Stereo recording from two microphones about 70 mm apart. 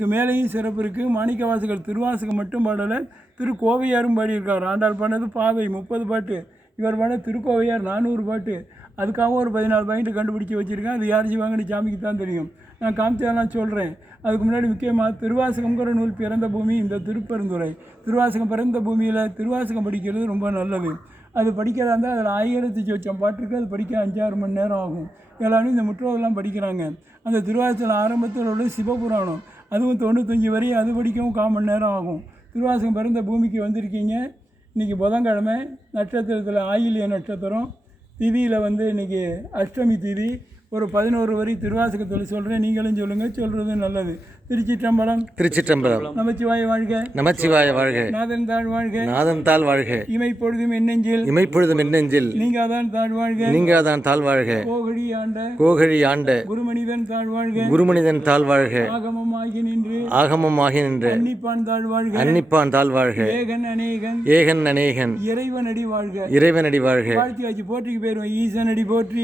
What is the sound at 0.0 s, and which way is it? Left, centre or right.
A man's voice, right.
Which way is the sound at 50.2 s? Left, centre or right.
Centre.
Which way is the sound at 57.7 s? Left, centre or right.
Centre.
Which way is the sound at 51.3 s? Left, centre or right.
Right.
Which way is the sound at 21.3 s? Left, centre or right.
Right.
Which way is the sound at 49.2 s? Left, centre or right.
Right.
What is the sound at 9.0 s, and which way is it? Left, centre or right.
A man's voice, right.